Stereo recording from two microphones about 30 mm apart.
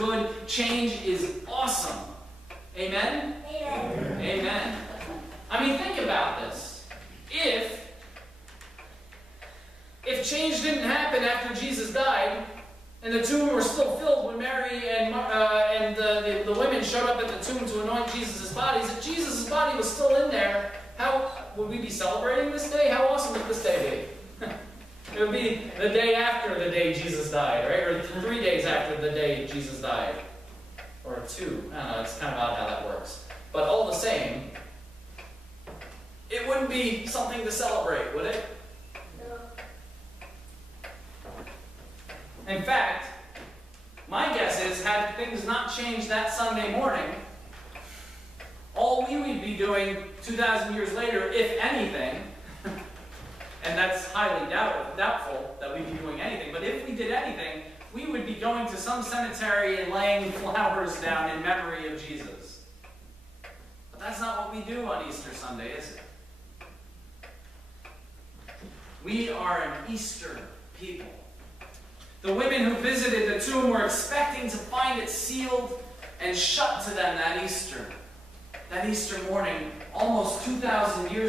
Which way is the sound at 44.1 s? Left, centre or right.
Centre.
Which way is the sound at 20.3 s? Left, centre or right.
Centre.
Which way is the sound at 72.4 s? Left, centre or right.
Centre.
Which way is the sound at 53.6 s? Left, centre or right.
Centre.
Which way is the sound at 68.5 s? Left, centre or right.
Centre.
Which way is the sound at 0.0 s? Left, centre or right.
Centre.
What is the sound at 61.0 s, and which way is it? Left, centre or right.
A man's voice, centre.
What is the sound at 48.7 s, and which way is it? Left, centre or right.
A man's voice, centre.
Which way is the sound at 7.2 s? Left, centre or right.
Centre.